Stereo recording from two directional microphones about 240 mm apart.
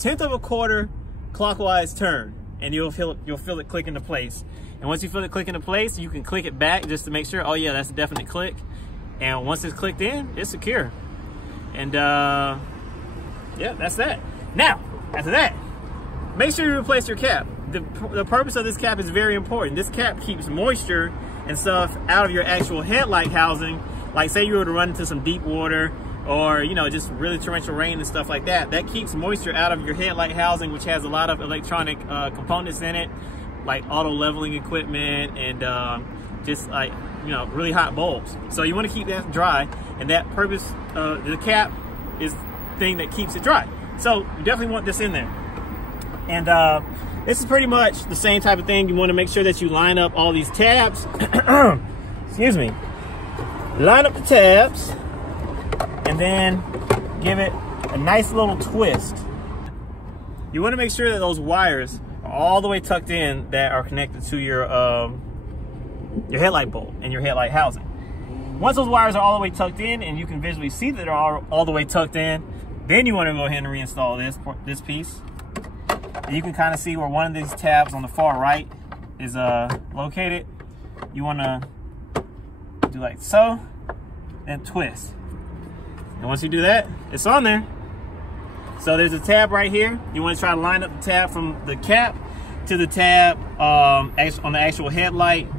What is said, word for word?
tenth of a quarter clockwise turn, and you'll feel it, you'll feel it click into place. And once you feel it click into place, you can click it back just to make sure, oh yeah, that's a definite click. And once it's clicked in, it's secure. And uh, yeah, that's that. Now, after that, make sure you replace your cap. The, the purpose of this cap is very important. This cap keeps moisture and stuff out of your actual headlight housing. Like say you were to run into some deep water, or you know, just really torrential rain and stuff like that. That keeps moisture out of your headlight housing, which has a lot of electronic uh, components in it, like auto leveling equipment and um, just like, you know, really hot bulbs. So you want to keep that dry, and that purpose, uh, the cap is the thing that keeps it dry. So you definitely want this in there. And uh, this is pretty much the same type of thing. You want to make sure that you line up all these tabs. Excuse me. Line up the tabs, and then give it a nice little twist. You want to make sure that those wires are all the way tucked in that are connected to your um, your headlight bulb and your headlight housing. Once those wires are all the way tucked in and you can visually see that they're all, all the way tucked in, then you want to go ahead and reinstall this this piece. And you can kind of see where one of these tabs on the far right is uh, located. You want to do like so and twist. And once you do that, it's on there. So there's a tab right here. You want to try to line up the tab from the cap to the tab um, on the actual headlight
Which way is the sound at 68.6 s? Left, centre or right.
Centre.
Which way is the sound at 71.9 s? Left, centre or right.
Centre.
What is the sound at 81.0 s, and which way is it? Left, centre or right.
Speech, centre.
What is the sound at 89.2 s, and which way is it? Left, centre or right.
Speech, centre.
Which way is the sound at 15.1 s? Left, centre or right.
Centre.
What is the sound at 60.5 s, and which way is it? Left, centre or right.
Speech, centre.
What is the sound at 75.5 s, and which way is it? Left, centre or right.
Speech, centre.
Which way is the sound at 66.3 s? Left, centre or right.
Centre.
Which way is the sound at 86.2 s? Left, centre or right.
Centre.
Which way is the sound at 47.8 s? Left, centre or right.
Centre.